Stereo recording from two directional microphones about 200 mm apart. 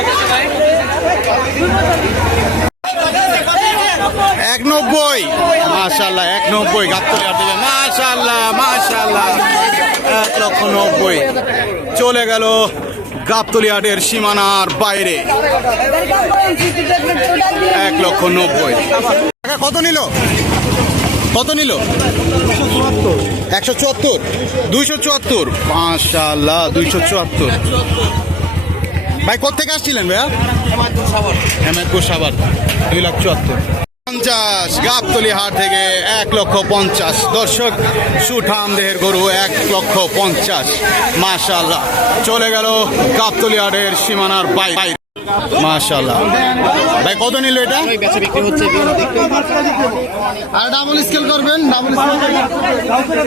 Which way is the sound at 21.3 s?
30° left (ahead or behind).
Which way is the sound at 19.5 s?
15° left (ahead or behind).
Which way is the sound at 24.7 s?
5° left (ahead or behind).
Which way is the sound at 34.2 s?
Centre (ahead or behind).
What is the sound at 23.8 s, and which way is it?
Speech, 20° right (ahead or behind).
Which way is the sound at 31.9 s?
Centre (ahead or behind).